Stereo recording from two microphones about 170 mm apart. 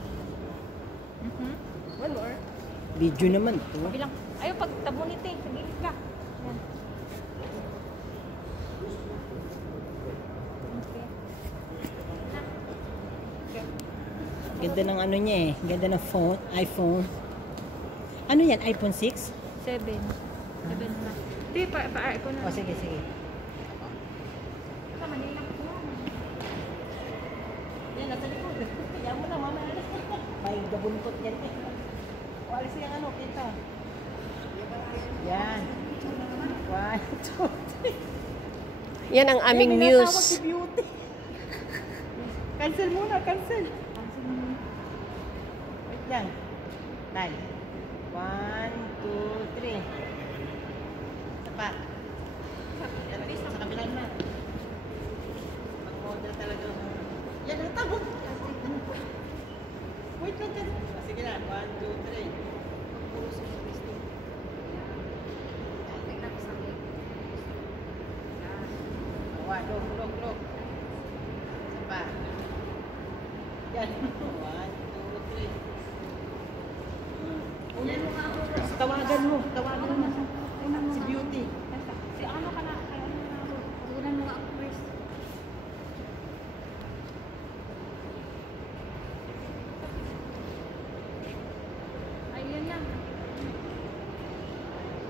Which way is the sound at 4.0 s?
Centre (ahead or behind).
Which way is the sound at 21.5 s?
Centre (ahead or behind).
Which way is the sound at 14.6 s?
45° left (ahead or behind).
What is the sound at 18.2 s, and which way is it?
Speech, 45° left (ahead or behind).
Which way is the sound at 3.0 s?
55° left (ahead or behind).